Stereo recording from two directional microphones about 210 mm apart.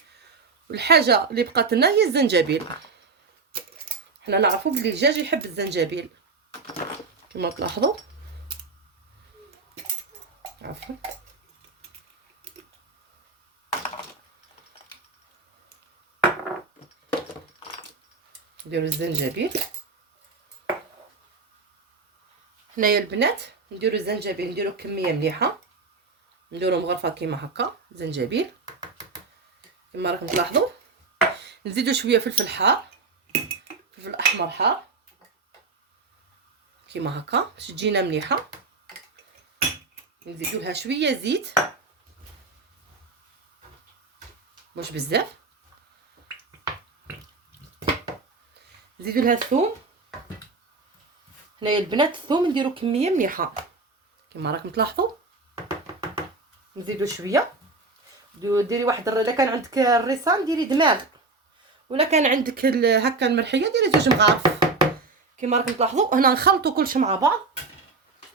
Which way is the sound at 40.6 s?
55° right (ahead or behind).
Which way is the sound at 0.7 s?
50° right (ahead or behind).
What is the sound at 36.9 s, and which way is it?
Speech, 55° right (ahead or behind).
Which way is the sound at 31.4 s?
55° right (ahead or behind).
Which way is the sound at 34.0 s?
55° right (ahead or behind).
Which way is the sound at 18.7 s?
55° right (ahead or behind).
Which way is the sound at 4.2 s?
55° right (ahead or behind).